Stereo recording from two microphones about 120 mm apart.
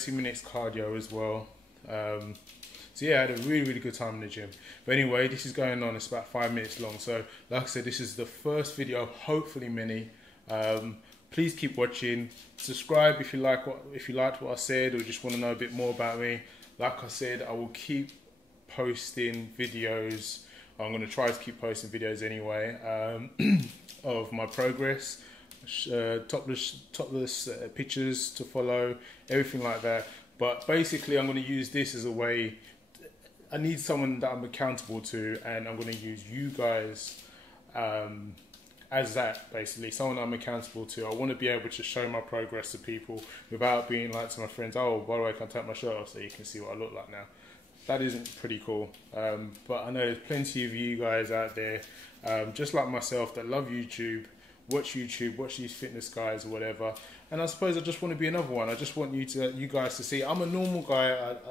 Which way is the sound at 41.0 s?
15° left (ahead or behind).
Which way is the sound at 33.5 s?
10° left (ahead or behind).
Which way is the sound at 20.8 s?
Centre (ahead or behind).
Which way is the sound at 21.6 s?
15° left (ahead or behind).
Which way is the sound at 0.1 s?
15° left (ahead or behind).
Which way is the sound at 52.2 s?
Centre (ahead or behind).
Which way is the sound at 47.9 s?
20° left (ahead or behind).